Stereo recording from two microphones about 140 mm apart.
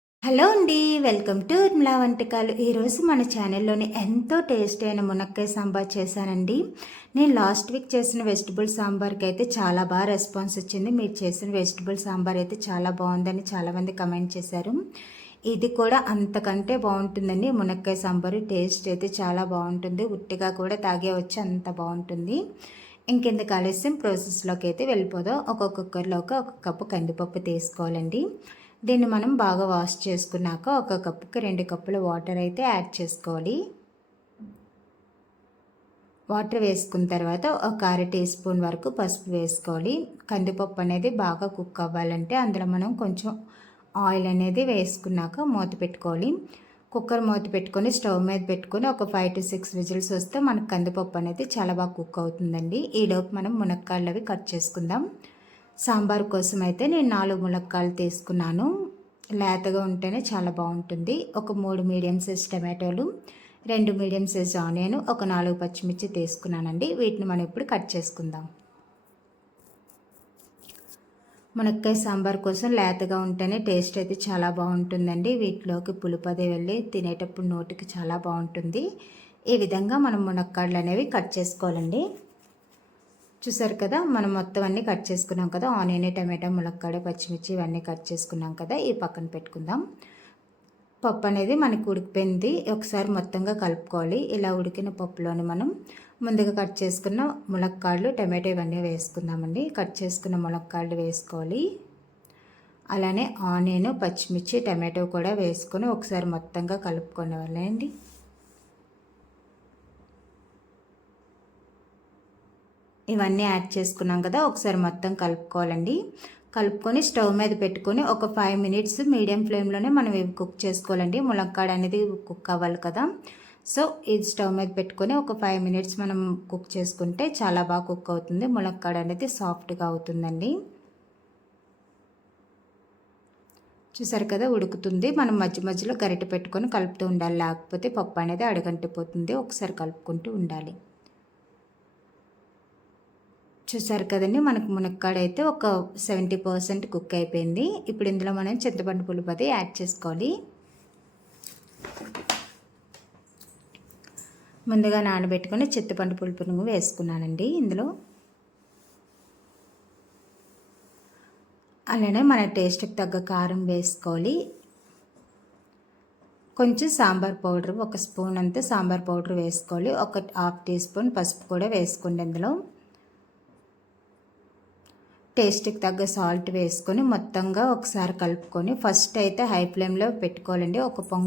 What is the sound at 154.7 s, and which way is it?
A woman's voice, 15° left (ahead or behind).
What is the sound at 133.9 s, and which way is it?
A woman's voice, 10° left (ahead or behind).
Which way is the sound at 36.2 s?
15° left (ahead or behind).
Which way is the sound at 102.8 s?
15° left (ahead or behind).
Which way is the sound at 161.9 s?
20° left (ahead or behind).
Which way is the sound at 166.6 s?
15° left (ahead or behind).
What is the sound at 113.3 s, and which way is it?
A woman's voice, 15° left (ahead or behind).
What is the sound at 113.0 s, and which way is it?
Speech, 15° left (ahead or behind).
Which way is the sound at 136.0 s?
5° left (ahead or behind).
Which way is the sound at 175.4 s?
20° left (ahead or behind).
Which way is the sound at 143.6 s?
10° left (ahead or behind).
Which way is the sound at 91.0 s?
20° left (ahead or behind).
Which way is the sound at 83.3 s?
15° left (ahead or behind).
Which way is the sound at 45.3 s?
15° left (ahead or behind).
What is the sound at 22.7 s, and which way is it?
A woman's voice, 15° left (ahead or behind).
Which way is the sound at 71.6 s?
15° left (ahead or behind).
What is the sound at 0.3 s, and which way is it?
A woman's voice, 15° left (ahead or behind).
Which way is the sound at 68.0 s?
15° left (ahead or behind).